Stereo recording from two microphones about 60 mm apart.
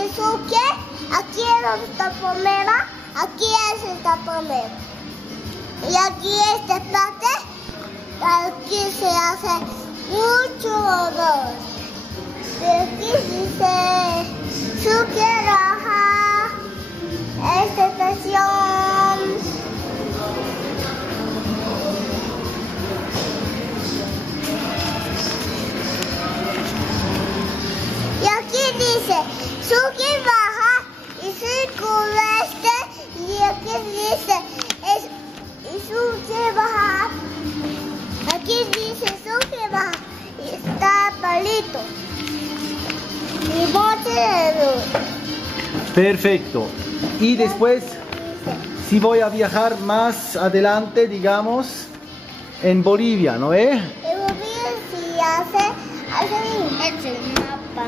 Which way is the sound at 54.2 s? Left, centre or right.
Centre.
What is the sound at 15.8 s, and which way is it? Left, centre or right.
Child singing, centre.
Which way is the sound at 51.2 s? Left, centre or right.
Centre.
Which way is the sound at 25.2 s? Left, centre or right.
Centre.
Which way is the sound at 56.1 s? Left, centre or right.
Centre.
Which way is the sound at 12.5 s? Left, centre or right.
Centre.